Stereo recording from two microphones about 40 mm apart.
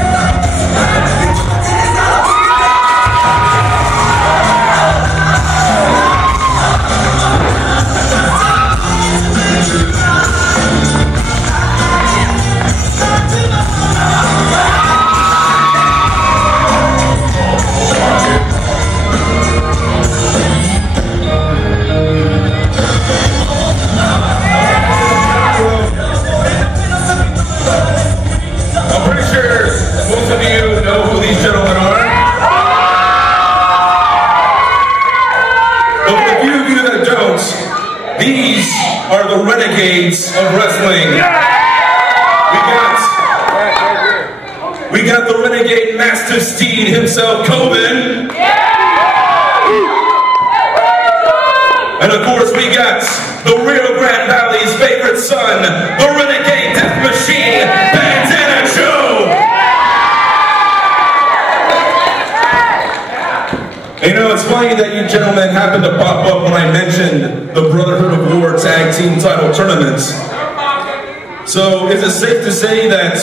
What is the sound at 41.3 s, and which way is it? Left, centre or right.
Music, left.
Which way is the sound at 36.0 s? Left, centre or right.
Right.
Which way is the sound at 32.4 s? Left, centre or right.
Centre.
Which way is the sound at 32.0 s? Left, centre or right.
Left.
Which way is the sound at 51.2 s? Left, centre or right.
Left.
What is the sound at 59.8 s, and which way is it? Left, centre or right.
Crowd, centre.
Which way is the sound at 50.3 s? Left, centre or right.
Left.